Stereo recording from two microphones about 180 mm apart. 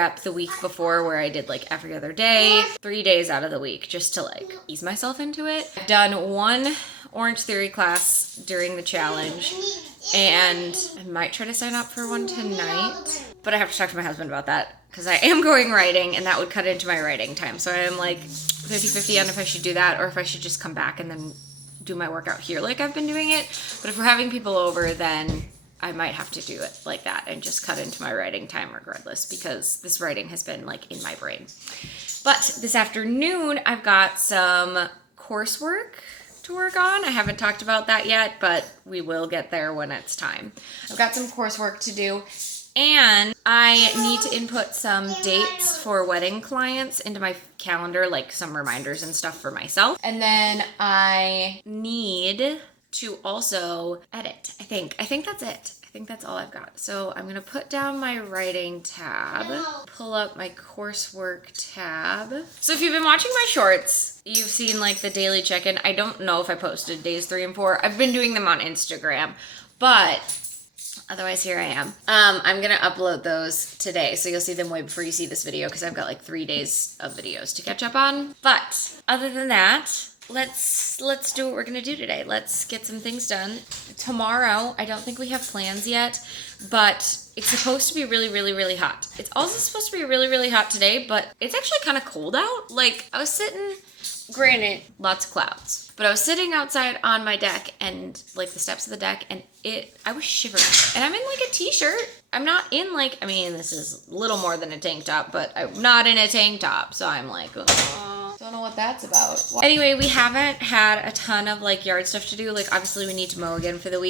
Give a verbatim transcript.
up the week before where I did like every other day, three days out of the week, just to like ease myself into it. I've done one Orange Theory class during the challenge, and I might try to sign up for one tonight, but I have to talk to my husband about that because I am going writing and that would cut into my writing time. So I'm like fifty fifty on if I should do that or if I should just come back and then do my workout here like I've been doing it. But if we're having people over, then I might have to do it like that and just cut into my writing time regardless, because this writing has been like in my brain. But this afternoon, I've got some coursework to work on. I haven't talked about that yet, but we will get there when it's time. I've got some coursework to do, and I need to input some dates for wedding clients into my calendar, like some reminders and stuff for myself. And then I need to also edit, I think. I think that's it. I think that's all I've got. So I'm gonna put down my writing tab, pull up my coursework tab. So if you've been watching my shorts, you've seen like the daily check-in. I don't know if I posted days three and four. I've been doing them on Instagram, but otherwise here I am. Um, I'm gonna upload those today, so you'll see them way before you see this video because I've got like three days of videos to catch up on. But other than that, Let's let's do what we're gonna do today. Let's get some things done. Tomorrow, I don't think we have plans yet, but it's supposed to be really, really, really hot. It's also supposed to be really, really hot today, but it's actually kind of cold out. Like, I was sitting, granted, lots of clouds, but I was sitting outside on my deck and like the steps of the deck, and it, I was shivering. And I'm in like a t-shirt. I'm not in like, I mean, this is a little more than a tank top, but I'm not in a tank top. So I'm like, oh. Don't know what that's about. Anyway, we haven't had a ton of like yard stuff to do. Like obviously we need to mow again for the week.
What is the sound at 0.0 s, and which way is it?
A child's voice, 5° right (ahead or behind).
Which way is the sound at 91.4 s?
5° right (ahead or behind).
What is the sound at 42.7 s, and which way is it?
Speech, 10° right (ahead or behind).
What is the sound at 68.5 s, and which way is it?
A woman's voice, 5° right (ahead or behind).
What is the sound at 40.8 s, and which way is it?
Speech, 20° right (ahead or behind).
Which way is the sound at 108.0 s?
15° right (ahead or behind).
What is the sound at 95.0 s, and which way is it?
A woman's voice, 5° right (ahead or behind).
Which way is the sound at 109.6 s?
10° right (ahead or behind).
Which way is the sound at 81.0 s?
5° right (ahead or behind).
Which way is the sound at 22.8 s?
5° right (ahead or behind).